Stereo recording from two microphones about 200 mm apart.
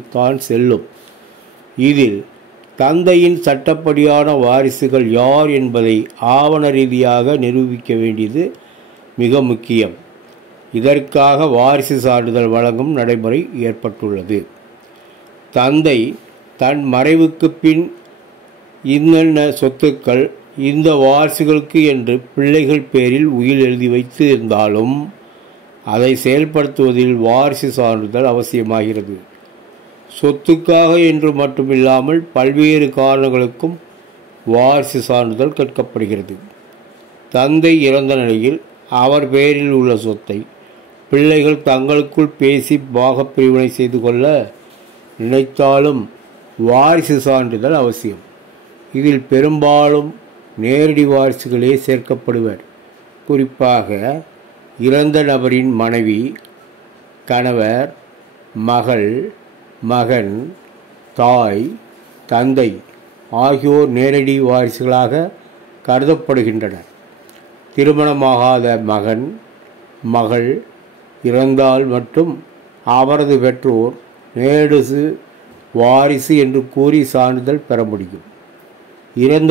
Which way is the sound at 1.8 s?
40° right (ahead or behind).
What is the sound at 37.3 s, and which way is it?
Speech, 40° right (ahead or behind).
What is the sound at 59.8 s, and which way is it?
Speech, 35° right (ahead or behind).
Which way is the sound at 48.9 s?
40° right (ahead or behind).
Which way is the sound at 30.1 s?
40° right (ahead or behind).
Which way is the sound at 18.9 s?
40° right (ahead or behind).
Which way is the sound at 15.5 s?
40° right (ahead or behind).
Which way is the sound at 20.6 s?
40° right (ahead or behind).